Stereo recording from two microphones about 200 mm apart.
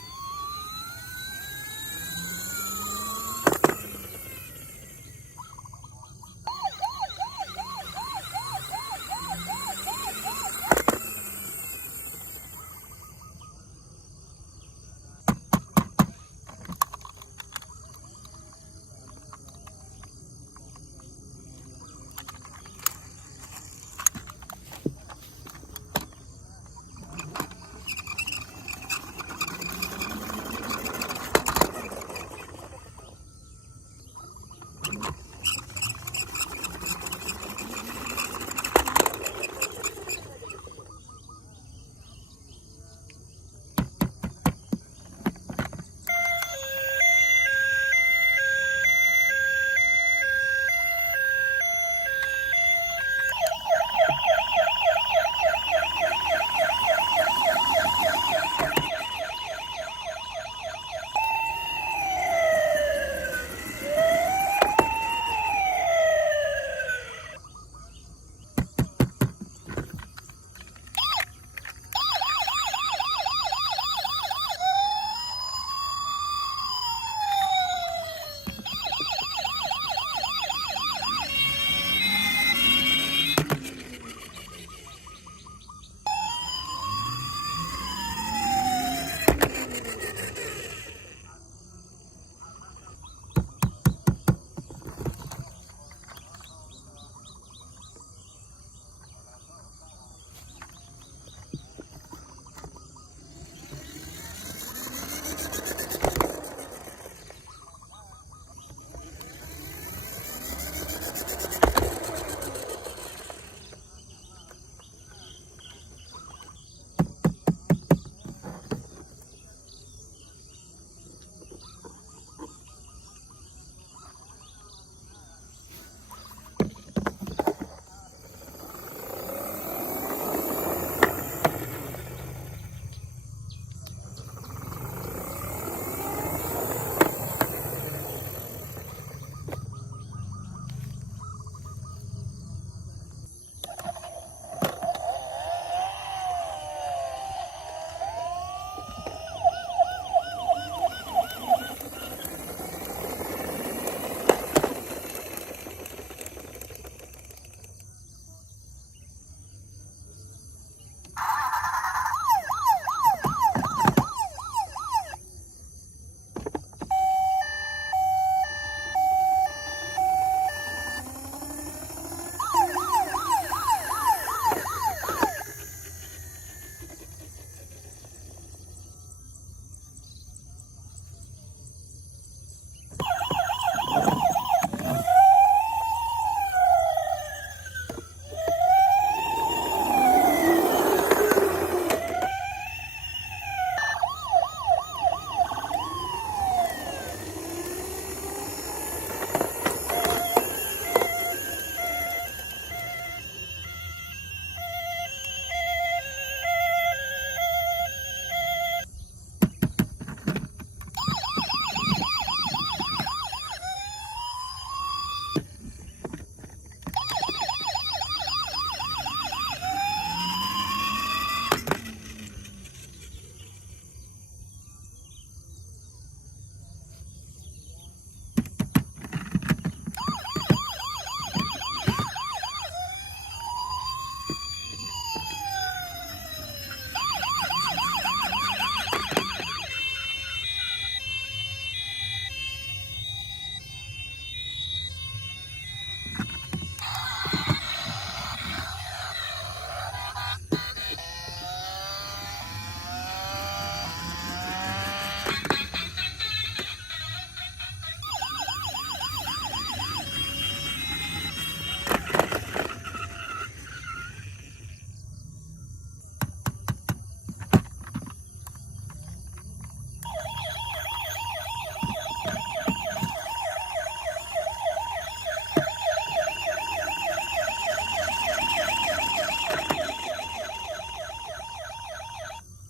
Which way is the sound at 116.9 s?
15° right (ahead or behind).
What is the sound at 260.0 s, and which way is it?
Music, 15° right (ahead or behind).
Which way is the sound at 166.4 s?
10° right (ahead or behind).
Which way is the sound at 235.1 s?
20° right (ahead or behind).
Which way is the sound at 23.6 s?
15° right (ahead or behind).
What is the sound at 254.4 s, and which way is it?
Music, 15° right (ahead or behind).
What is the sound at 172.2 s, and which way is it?
Emergency vehicle, 15° right (ahead or behind).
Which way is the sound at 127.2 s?
15° right (ahead or behind).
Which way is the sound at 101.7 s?
20° right (ahead or behind).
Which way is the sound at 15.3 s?
15° right (ahead or behind).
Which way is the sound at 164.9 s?
15° right (ahead or behind).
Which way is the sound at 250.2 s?
15° right (ahead or behind).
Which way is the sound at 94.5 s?
20° right (ahead or behind).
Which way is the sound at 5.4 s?
20° left (ahead or behind).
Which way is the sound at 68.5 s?
15° right (ahead or behind).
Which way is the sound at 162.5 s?
Centre (ahead or behind).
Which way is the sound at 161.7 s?
15° right (ahead or behind).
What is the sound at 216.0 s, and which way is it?
Horse, 15° right (ahead or behind).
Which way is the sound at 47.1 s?
20° right (ahead or behind).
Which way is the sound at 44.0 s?
10° right (ahead or behind).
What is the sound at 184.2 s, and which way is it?
Police car, 15° right (ahead or behind).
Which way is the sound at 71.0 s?
15° right (ahead or behind).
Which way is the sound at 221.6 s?
10° right (ahead or behind).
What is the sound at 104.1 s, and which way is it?
Vehicle, 15° right (ahead or behind).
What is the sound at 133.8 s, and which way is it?
Vehicle, 15° right (ahead or behind).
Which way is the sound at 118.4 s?
20° right (ahead or behind).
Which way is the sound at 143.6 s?
15° right (ahead or behind).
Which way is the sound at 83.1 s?
10° right (ahead or behind).